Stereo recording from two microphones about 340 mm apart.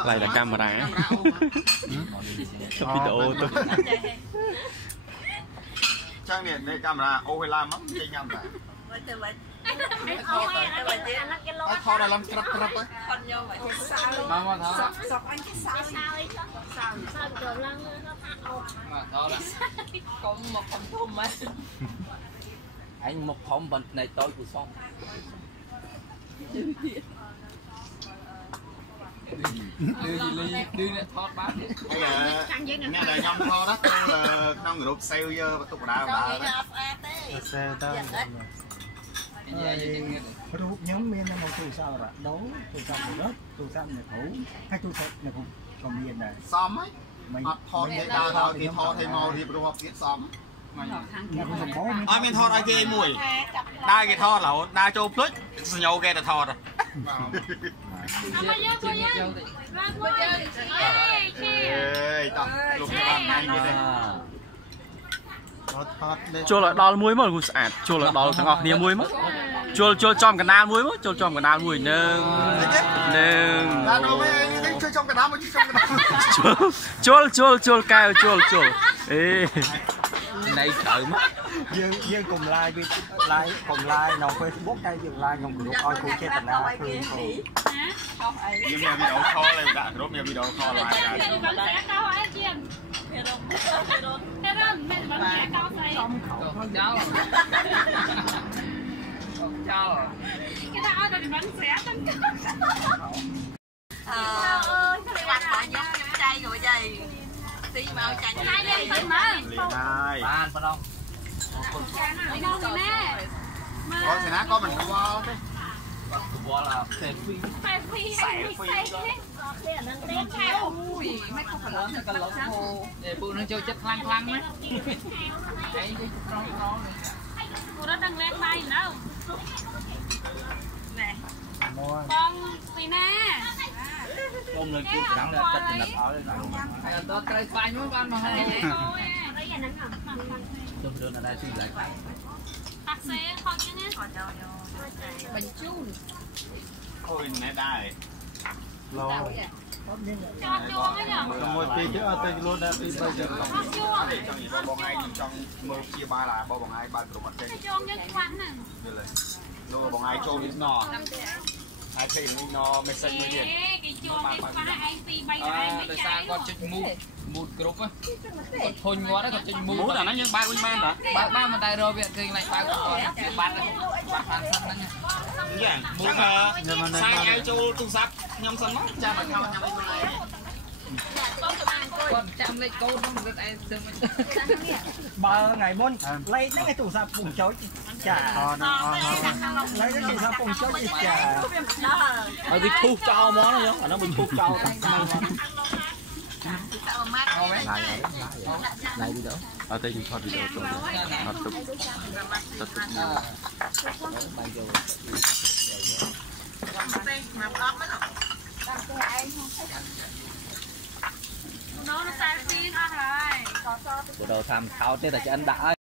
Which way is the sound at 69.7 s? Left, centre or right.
Centre.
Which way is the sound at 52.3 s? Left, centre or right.
Left.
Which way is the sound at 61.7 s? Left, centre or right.
Centre.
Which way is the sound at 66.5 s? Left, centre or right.
Centre.